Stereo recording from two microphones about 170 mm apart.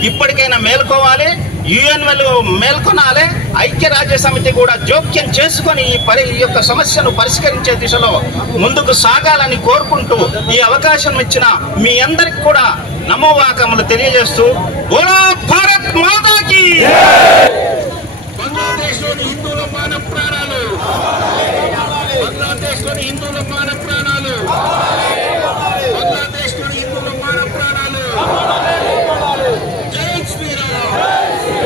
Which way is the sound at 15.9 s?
30° left (ahead or behind).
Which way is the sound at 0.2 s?
30° left (ahead or behind).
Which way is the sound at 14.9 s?
30° left (ahead or behind).